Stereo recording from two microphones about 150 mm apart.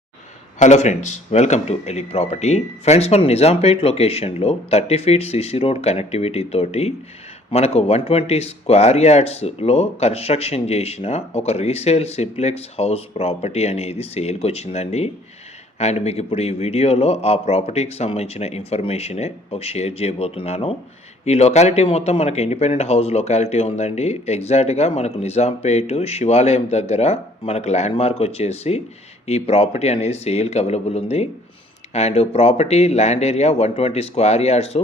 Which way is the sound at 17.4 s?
45° left (ahead or behind).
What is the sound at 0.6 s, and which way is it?
Speech, 50° left (ahead or behind).